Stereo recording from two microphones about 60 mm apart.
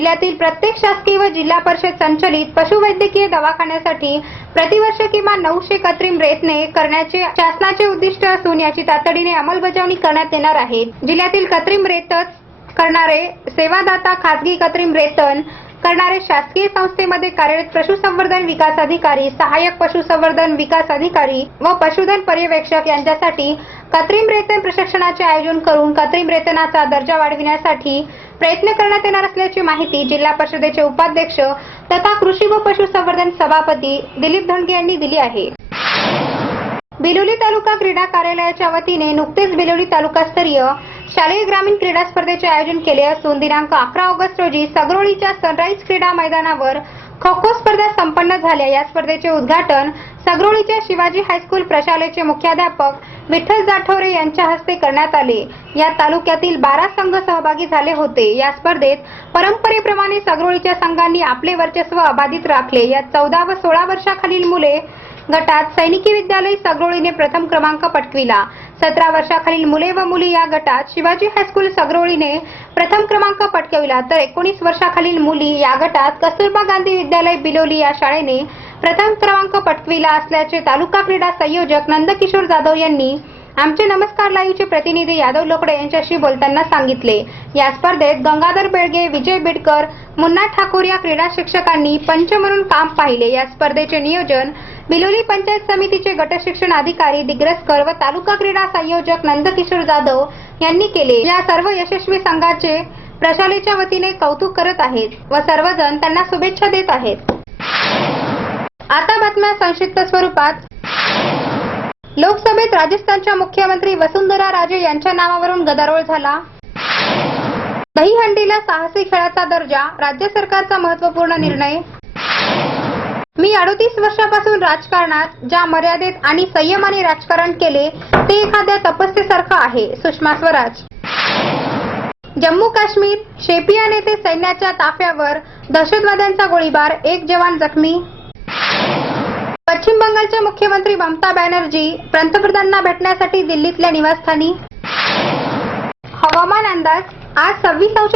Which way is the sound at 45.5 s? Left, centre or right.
Right.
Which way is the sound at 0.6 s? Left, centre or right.
Right.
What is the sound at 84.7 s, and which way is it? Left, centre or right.
A woman's voice, right.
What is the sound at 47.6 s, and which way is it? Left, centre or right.
A woman's voice, right.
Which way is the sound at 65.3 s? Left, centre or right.
Right.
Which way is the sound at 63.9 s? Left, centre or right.
Right.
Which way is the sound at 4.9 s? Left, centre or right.
Right.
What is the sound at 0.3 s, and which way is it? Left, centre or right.
Speech, right.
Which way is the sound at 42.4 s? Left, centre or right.
Right.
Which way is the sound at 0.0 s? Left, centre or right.
Right.